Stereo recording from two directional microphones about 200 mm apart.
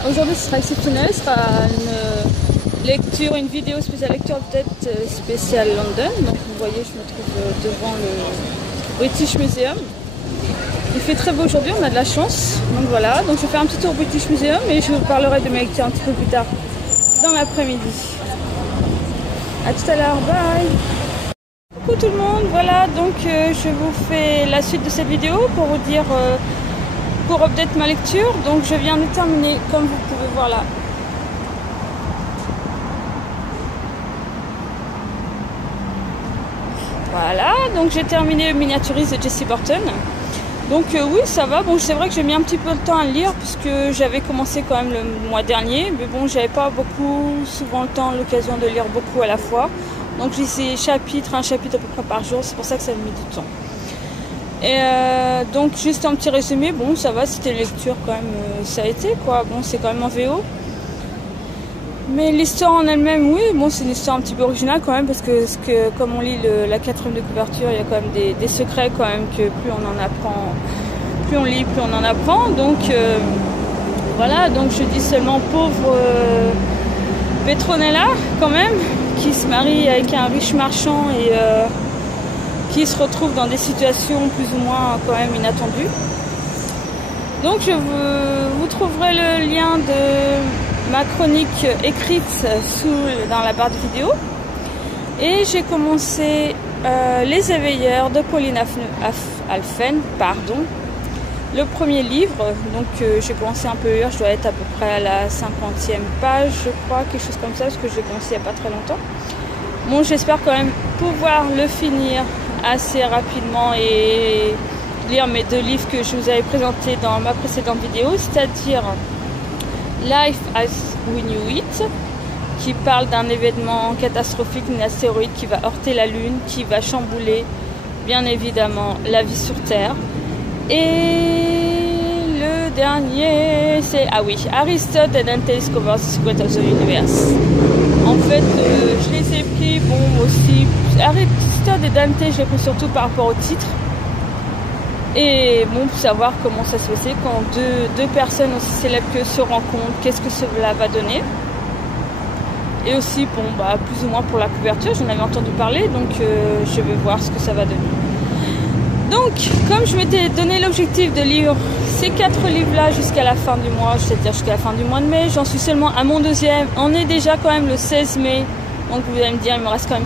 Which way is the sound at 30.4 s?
25° left (ahead or behind).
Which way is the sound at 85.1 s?
5° left (ahead or behind).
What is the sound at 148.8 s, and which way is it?
Speech, 5° left (ahead or behind).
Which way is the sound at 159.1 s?
5° left (ahead or behind).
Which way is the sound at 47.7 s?
Centre (ahead or behind).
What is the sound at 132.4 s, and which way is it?
Speech, 5° left (ahead or behind).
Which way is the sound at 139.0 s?
5° left (ahead or behind).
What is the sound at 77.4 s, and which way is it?
Speech, 5° left (ahead or behind).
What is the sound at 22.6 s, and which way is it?
Speech, centre (ahead or behind).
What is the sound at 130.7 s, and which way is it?
Female singing, 5° left (ahead or behind).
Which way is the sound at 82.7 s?
Centre (ahead or behind).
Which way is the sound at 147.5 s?
5° left (ahead or behind).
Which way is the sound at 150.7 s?
5° left (ahead or behind).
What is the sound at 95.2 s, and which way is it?
Speech, 5° left (ahead or behind).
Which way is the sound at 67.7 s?
5° left (ahead or behind).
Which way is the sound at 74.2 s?
5° left (ahead or behind).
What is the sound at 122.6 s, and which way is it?
Speech, 5° left (ahead or behind).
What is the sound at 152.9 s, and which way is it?
Speech, 5° left (ahead or behind).